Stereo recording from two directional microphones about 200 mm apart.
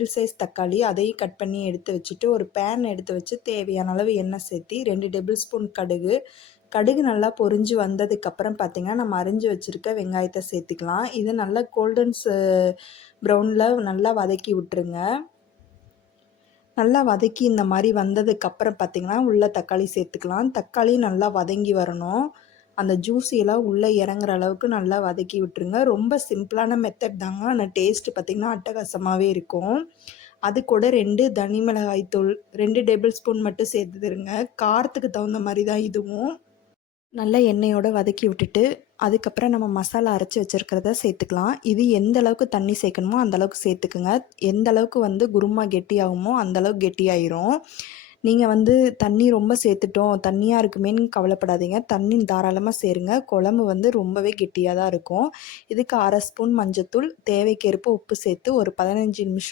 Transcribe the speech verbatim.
Size தக்காளி அதையும் cut பண்ணி எடுத்து வச்சுட்டு ஒரு பேன் எடுத்து வச்சு தேவையான அளவு எண்ணெய் சேர்த்தி ரெண்டு டேபிள் ஸ்பூன் கடுகு கடுகு நல்லா பொரிஞ்சு வந்ததுக்கப்புறம் பார்த்திங்கன்னா நம்ம அரிஞ்சு வச்சுருக்க வெங்காயத்தை சேர்த்துக்கலாம். இது நல்லா கோல்டன்ஸ் ப்ரௌனில் நல்லா வதக்கி விட்டுருங்க. நல்லா வதக்கி இந்த மாதிரி வந்ததுக்கப்புறம் பார்த்திங்கன்னா உள்ளே தக்காளி சேர்த்துக்கலாம். தக்காளி நல்லா வதங்கி வரணும். அந்த ஜூஸியெல்லாம் உள்ளே இறங்குற அளவுக்கு நல்லா வதக்கி விட்டுருங்க. ரொம்ப சிம்பிளான மெத்தட் தாங்க, ஆனால் டேஸ்ட்டு பார்த்திங்கன்னா அட்டகாசமாகவே இருக்கும். அது கூட ரெண்டு தனி மிளகாய் தூள் ரெண்டு டேபிள் ஸ்பூன் மட்டும் சேர்த்துருங்க. காரத்துக்கு தகுந்த மாதிரி தான் இதுவும். நல்லா எண்ணெயோடு வதக்கி விட்டுட்டு அதுக்கப்புறம் நம்ம மசாலா அரைச்சி வச்சுருக்கிறத சேர்த்துக்கலாம். இது எந்த அளவுக்கு தண்ணி சேர்க்கணுமோ அந்தளவுக்கு சேர்த்துக்குங்க. எந்த அளவுக்கு வந்து குருமா கெட்டியாகுமோ அந்தளவுக்கு கெட்டியாயிரும். நீங்கள் வந்து தண்ணி ரொம்ப சேர்த்துட்டோம் தண்ணியாக இருக்குமேன்னு கவலைப்படாதீங்க. தண்ணி தாராளமாக சேருங்க. குழம்பு வந்து ரொம்பவே கெட்டியாக தான் இருக்கும். இதுக்கு அரை ஸ்பூன் மஞ்சத்தூள் தேவைக்கேற்ப உப்பு சேர்த்து ஒரு பதினஞ்சு நிமிஷம்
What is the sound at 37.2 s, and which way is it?
Speech, 45° left (ahead or behind).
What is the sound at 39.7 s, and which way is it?
Speech, 40° left (ahead or behind).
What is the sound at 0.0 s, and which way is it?
A woman's voice, 30° left (ahead or behind).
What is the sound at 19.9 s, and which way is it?
A woman's voice, 35° left (ahead or behind).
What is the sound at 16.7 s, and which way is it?
A woman's voice, 40° left (ahead or behind).